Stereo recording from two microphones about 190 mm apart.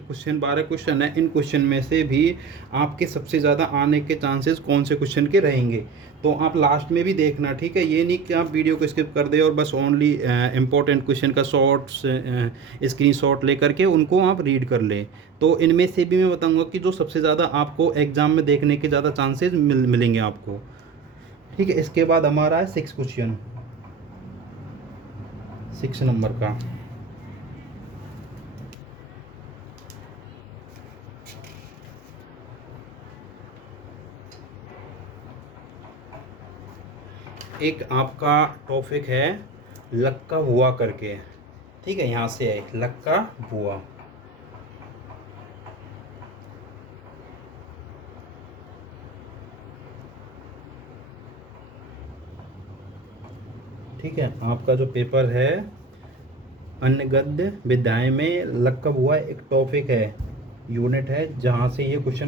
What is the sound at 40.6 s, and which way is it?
Speech, 70° right (ahead or behind).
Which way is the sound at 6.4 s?
70° right (ahead or behind).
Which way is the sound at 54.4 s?
65° right (ahead or behind).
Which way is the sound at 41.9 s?
70° right (ahead or behind).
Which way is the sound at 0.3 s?
75° right (ahead or behind).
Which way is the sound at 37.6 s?
80° right.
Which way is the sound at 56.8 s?
75° right (ahead or behind).